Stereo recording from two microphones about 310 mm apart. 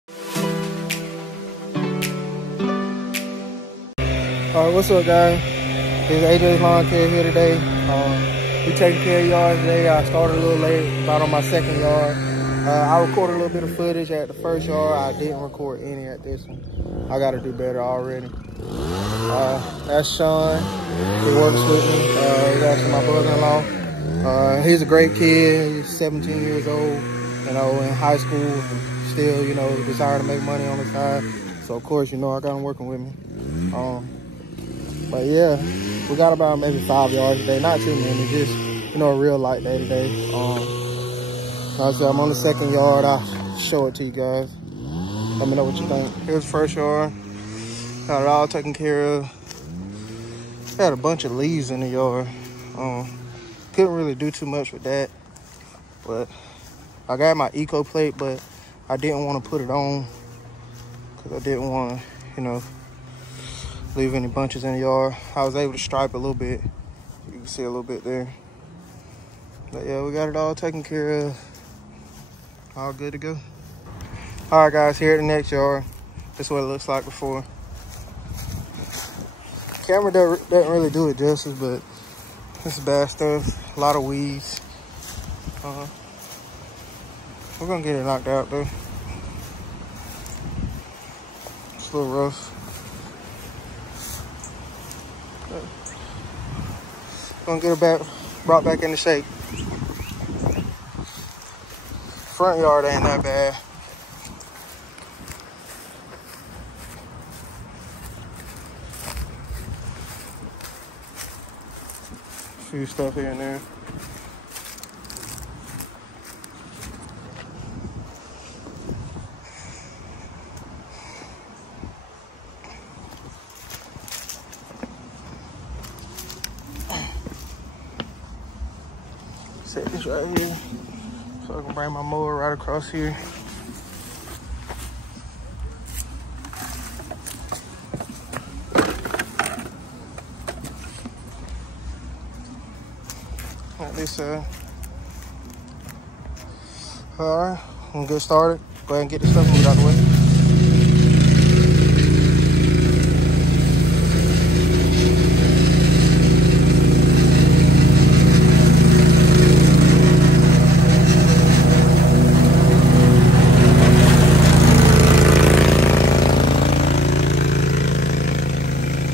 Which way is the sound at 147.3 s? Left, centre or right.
Centre.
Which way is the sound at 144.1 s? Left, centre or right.
Centre.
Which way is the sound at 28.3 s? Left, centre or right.
Left.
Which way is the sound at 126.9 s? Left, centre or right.
Centre.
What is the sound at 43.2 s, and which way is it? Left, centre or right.
Vehicle, centre.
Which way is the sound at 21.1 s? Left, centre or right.
Centre.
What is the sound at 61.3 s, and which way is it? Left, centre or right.
Speech, centre.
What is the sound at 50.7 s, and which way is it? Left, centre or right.
Speech, centre.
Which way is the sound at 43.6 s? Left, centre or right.
Centre.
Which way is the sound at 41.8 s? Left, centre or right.
Centre.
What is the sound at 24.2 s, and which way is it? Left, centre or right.
Speech, centre.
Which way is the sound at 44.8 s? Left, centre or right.
Centre.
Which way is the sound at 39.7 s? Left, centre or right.
Left.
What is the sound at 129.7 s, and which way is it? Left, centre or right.
Speech, centre.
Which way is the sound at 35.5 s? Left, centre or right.
Left.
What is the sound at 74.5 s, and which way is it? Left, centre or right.
Speech, centre.